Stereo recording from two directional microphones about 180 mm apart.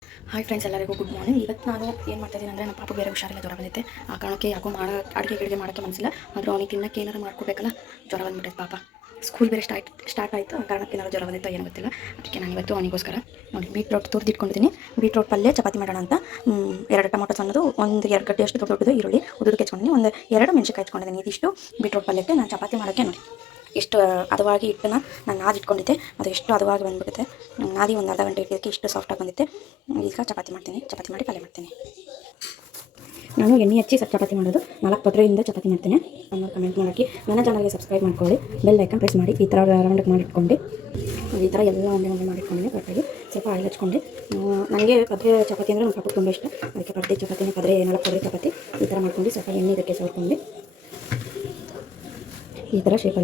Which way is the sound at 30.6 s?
Centre (ahead or behind).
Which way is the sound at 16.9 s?
Centre (ahead or behind).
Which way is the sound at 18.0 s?
Centre (ahead or behind).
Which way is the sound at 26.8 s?
Centre (ahead or behind).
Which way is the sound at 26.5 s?
15° left (ahead or behind).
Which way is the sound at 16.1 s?
20° left (ahead or behind).